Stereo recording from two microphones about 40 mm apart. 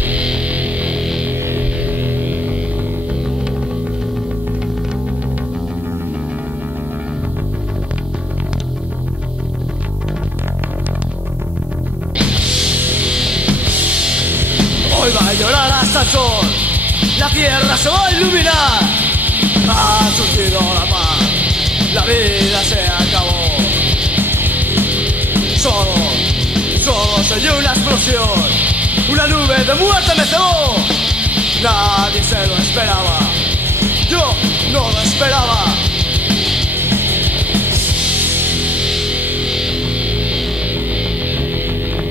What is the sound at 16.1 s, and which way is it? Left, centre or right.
Music, right.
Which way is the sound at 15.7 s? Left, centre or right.
Right.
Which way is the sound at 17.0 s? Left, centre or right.
Right.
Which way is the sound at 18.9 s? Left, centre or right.
Right.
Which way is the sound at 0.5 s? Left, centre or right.
Right.